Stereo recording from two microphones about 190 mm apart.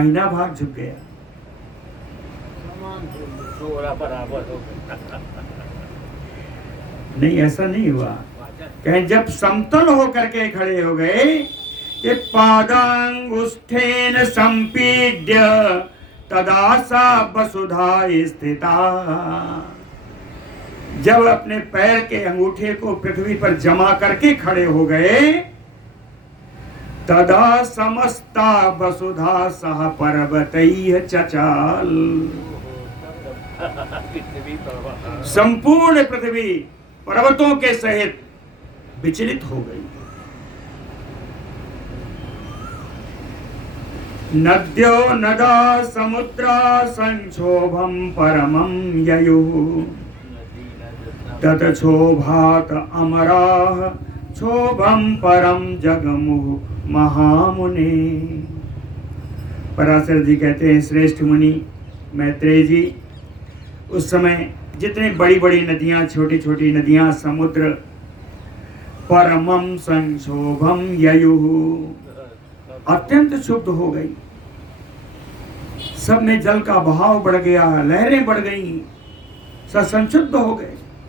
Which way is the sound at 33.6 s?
10° right (ahead or behind).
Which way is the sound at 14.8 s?
60° left (ahead or behind).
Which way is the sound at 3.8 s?
5° right (ahead or behind).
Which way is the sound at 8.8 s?
Centre (ahead or behind).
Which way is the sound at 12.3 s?
Centre (ahead or behind).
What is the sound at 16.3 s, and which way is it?
Speech, centre (ahead or behind).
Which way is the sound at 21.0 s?
Centre (ahead or behind).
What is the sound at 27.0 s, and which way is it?
Speech, centre (ahead or behind).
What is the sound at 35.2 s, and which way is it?
Speech, centre (ahead or behind).